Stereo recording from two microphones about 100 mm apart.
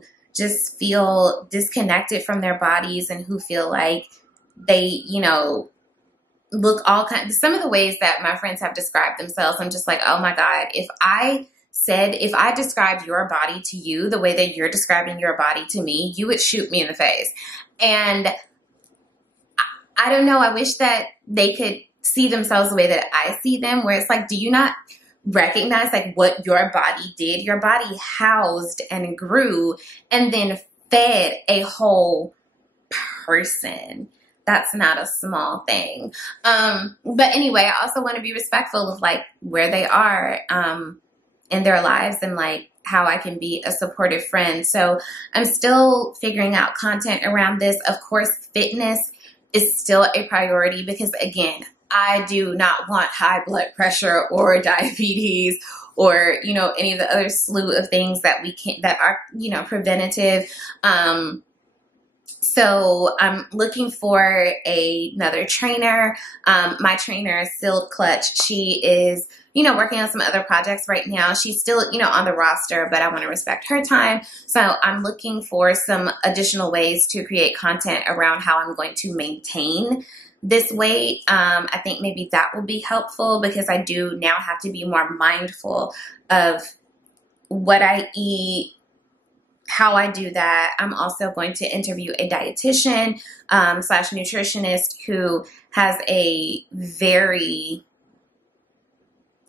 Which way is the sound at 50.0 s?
30° left (ahead or behind).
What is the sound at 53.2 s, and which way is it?
Speech, 5° left (ahead or behind).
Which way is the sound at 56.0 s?
5° right (ahead or behind).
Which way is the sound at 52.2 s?
20° left (ahead or behind).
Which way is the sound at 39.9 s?
Centre (ahead or behind).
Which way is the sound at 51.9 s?
Centre (ahead or behind).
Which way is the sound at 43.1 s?
35° left (ahead or behind).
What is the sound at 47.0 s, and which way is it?
A woman's voice, 15° left (ahead or behind).